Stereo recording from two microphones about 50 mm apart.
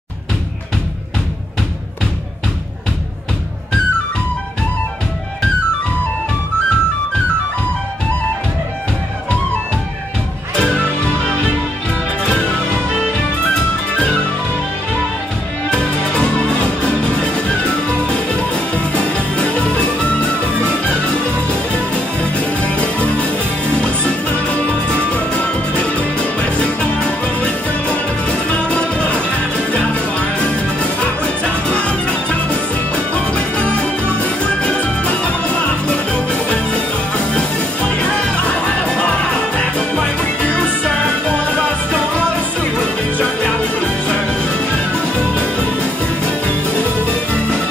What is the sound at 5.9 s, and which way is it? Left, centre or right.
Music, left.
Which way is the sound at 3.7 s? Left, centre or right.
Centre.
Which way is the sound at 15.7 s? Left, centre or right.
Left.